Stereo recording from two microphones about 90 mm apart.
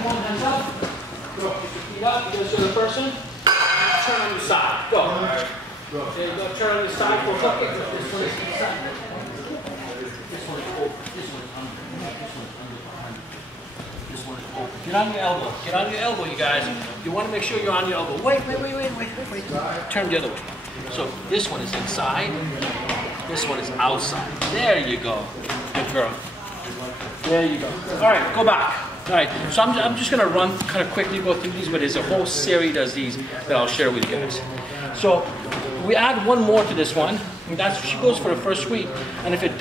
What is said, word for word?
One hands up. Go. Keep your feet up. You go to the other person. Turn on your side. Go. All right. Go. There you go. Turn on your side for hook it. This one is inside. This one is open. This one is under. This one is under behind. This one is open. Get on your elbow. Get on your elbow, you guys. You want to make sure you're on your elbow. Wait, wait, wait, wait, wait, wait, wait. Turn the other way. So this one is inside. This one is outside. There you go. Good girl. There you go. All right, go back. All right, so I'm, I'm just going to run kind of quickly, go through these, but there's a whole series of these that I'll share with you guys. So we add one more to this one, and that's she goes for the first sweep, and if it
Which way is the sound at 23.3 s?
Centre (ahead or behind).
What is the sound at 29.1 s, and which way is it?
A man's voice, 5° left (ahead or behind).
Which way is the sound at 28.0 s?
15° left (ahead or behind).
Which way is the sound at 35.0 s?
Centre (ahead or behind).